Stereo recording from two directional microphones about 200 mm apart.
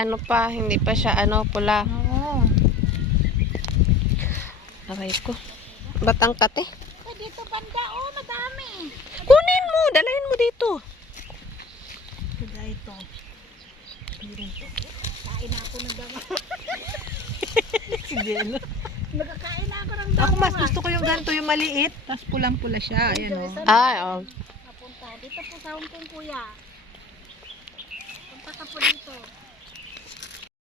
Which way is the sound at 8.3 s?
5° right (ahead or behind).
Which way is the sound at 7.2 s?
25° right (ahead or behind).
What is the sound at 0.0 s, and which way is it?
Speech, 5° right (ahead or behind).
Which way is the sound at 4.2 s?
10° left (ahead or behind).